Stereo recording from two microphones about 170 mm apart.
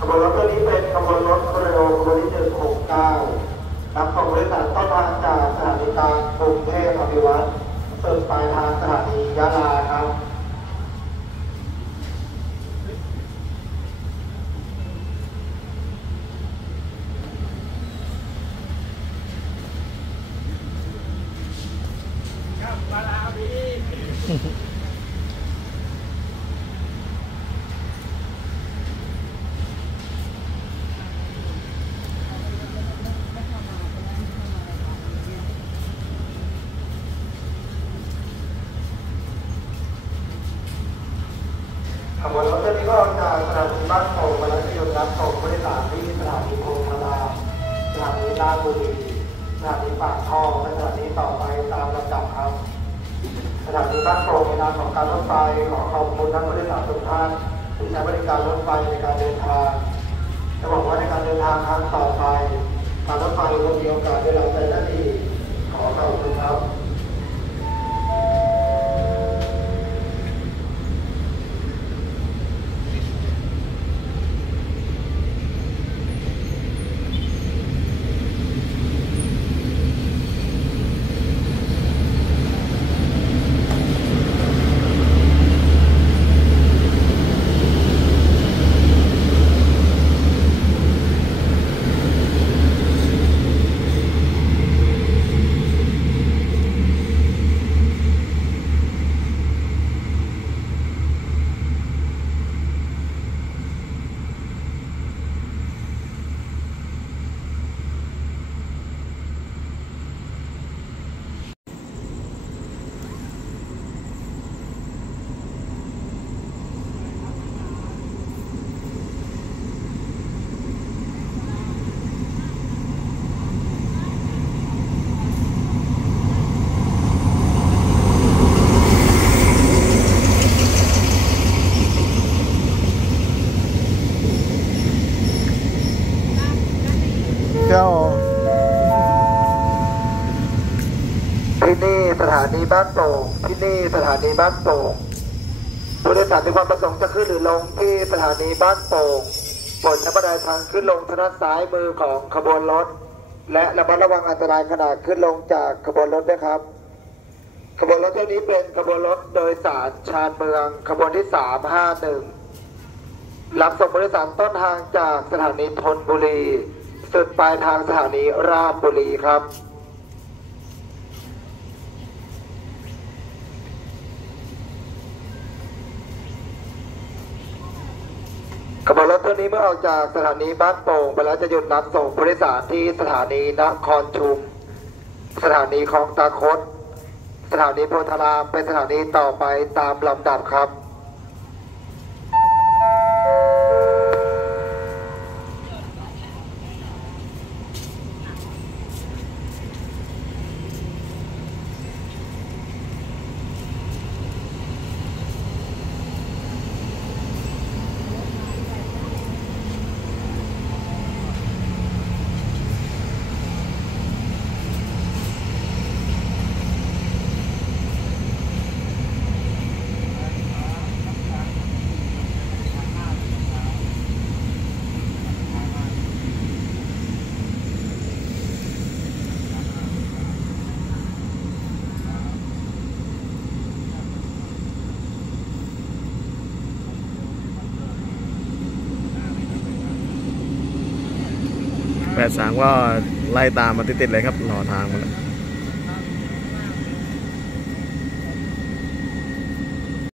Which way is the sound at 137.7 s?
20° right (ahead or behind).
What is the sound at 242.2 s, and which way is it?
Speech, 10° right (ahead or behind).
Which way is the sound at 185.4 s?
30° right (ahead or behind).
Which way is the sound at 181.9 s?
35° right (ahead or behind).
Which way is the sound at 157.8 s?
65° right (ahead or behind).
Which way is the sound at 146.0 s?
35° right (ahead or behind).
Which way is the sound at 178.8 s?
30° right (ahead or behind).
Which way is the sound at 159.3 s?
35° right (ahead or behind).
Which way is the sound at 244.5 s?
5° right (ahead or behind).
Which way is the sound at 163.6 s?
30° right (ahead or behind).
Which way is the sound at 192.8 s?
25° right (ahead or behind).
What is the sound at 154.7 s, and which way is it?
Speech, 30° right (ahead or behind).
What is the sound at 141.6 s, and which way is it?
Speech, 20° right (ahead or behind).